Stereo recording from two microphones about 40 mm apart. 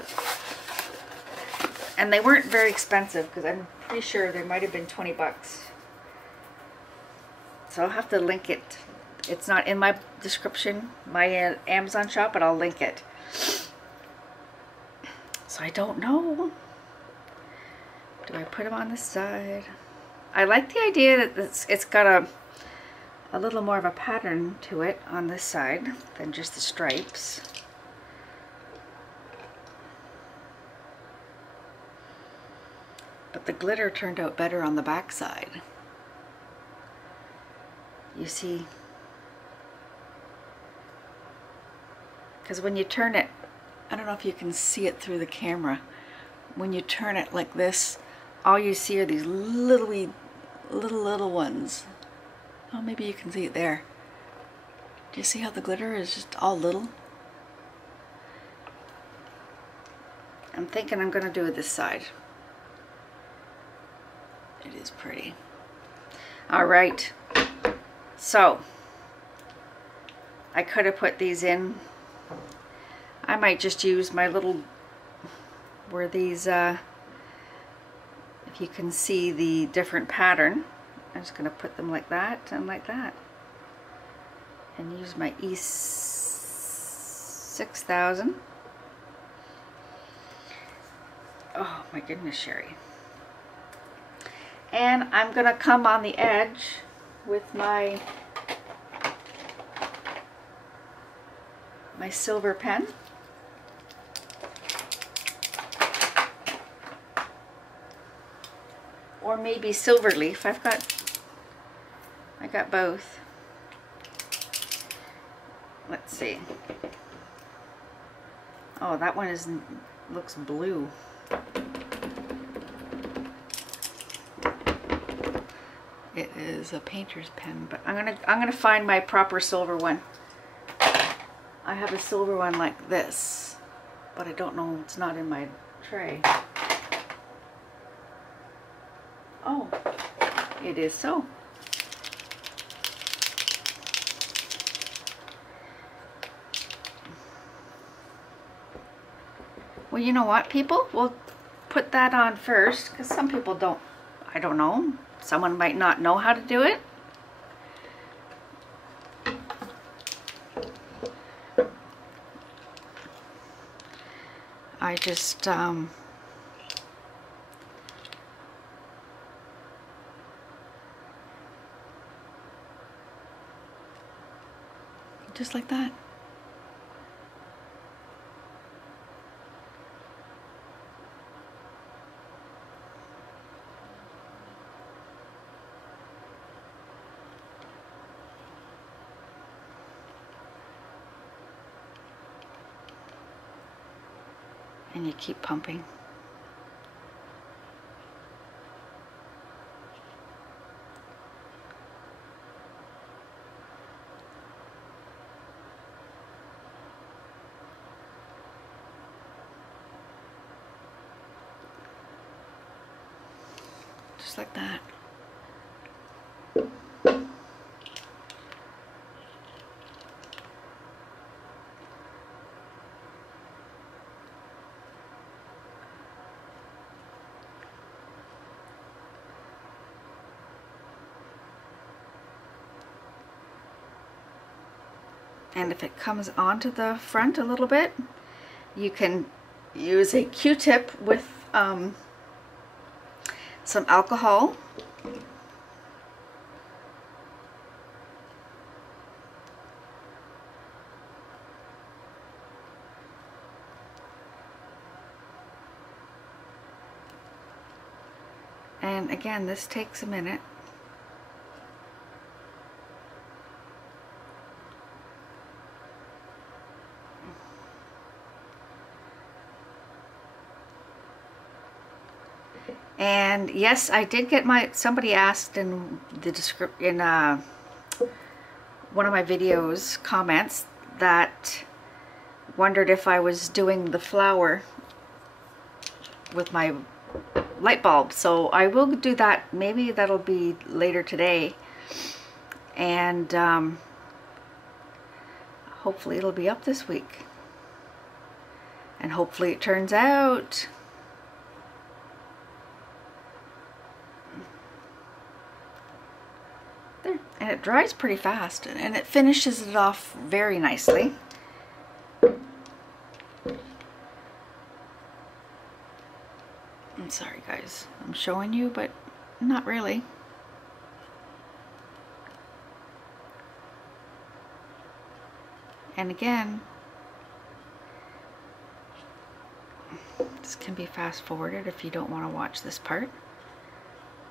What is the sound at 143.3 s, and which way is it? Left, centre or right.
Typewriter, centre.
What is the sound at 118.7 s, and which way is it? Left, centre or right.
Speech, centre.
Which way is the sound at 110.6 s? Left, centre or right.
Centre.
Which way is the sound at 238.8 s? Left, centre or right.
Centre.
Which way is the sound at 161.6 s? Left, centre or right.
Centre.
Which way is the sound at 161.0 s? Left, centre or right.
Centre.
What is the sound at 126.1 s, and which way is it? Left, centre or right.
Speech, centre.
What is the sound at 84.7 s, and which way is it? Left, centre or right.
Speech, centre.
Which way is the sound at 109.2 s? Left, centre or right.
Centre.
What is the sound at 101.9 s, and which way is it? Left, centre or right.
Speech, centre.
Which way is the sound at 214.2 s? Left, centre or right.
Centre.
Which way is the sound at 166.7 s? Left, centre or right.
Centre.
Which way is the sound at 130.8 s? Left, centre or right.
Right.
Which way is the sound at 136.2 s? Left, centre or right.
Right.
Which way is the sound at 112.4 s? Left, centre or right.
Centre.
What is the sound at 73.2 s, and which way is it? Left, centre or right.
Speech, centre.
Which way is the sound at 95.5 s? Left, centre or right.
Centre.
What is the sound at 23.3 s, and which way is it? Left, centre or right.
Speech, centre.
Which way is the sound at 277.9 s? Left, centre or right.
Centre.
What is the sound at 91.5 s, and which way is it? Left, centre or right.
Speech, centre.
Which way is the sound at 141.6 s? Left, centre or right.
Centre.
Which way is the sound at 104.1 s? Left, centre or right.
Right.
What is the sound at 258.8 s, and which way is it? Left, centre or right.
Speech, centre.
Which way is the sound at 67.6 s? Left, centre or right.
Centre.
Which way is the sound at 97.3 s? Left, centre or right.
Right.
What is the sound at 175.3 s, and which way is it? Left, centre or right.
A woman's voice, centre.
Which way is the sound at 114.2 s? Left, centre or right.
Centre.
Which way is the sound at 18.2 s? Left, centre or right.
Centre.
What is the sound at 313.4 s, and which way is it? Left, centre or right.
Music, centre.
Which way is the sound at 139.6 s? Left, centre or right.
Right.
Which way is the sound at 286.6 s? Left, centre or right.
Centre.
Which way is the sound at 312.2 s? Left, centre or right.
Centre.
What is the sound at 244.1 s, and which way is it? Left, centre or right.
Speech, centre.